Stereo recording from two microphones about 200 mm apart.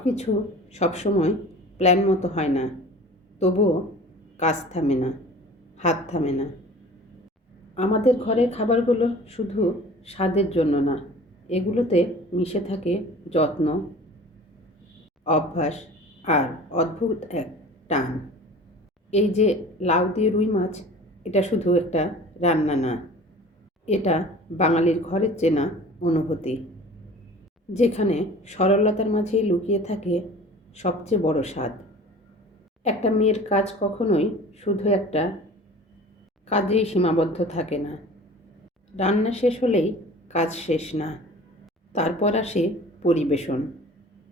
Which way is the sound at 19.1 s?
35° left (ahead or behind).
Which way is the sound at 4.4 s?
35° left (ahead or behind).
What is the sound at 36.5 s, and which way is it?
Speech, 30° left (ahead or behind).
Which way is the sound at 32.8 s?
35° left (ahead or behind).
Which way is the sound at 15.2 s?
35° left (ahead or behind).